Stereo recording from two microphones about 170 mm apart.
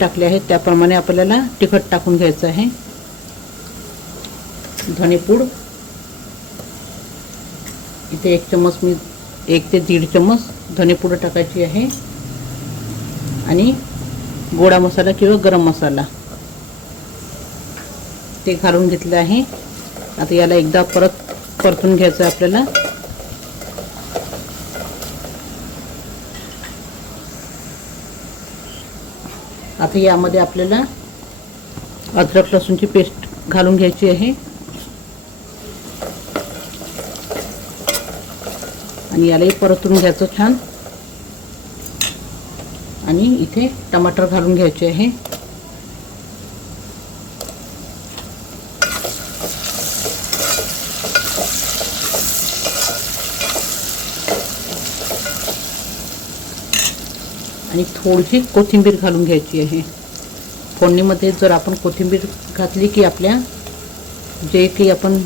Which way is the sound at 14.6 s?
45° left (ahead or behind).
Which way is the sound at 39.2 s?
65° left (ahead or behind).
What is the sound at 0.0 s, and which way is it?
Speech, 55° left (ahead or behind).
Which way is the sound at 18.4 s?
60° left (ahead or behind).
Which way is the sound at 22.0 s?
55° left (ahead or behind).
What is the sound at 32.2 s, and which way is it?
Speech, 50° left (ahead or behind).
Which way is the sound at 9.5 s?
55° left (ahead or behind).